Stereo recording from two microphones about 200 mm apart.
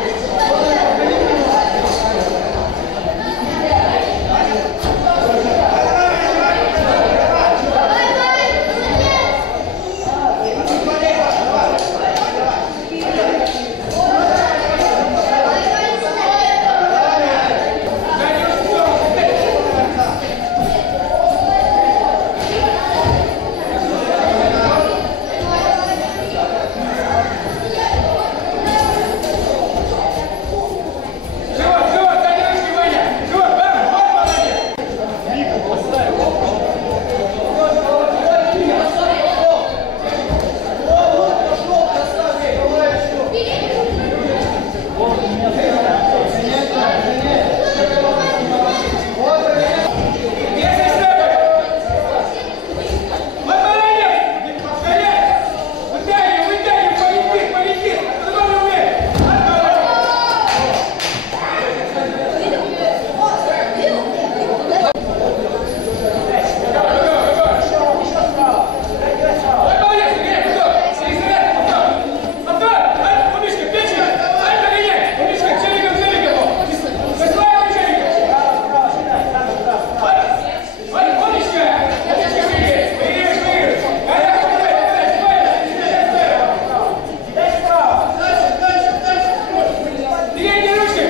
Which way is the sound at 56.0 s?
10° right (ahead or behind).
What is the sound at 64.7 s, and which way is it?
Chatter, 5° right (ahead or behind).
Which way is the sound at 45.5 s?
10° right (ahead or behind).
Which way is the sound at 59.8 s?
5° right (ahead or behind).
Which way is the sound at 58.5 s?
10° right (ahead or behind).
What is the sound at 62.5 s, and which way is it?
Chatter, 5° right (ahead or behind).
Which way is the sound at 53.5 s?
10° right (ahead or behind).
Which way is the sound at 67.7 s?
20° right (ahead or behind).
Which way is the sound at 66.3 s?
10° right (ahead or behind).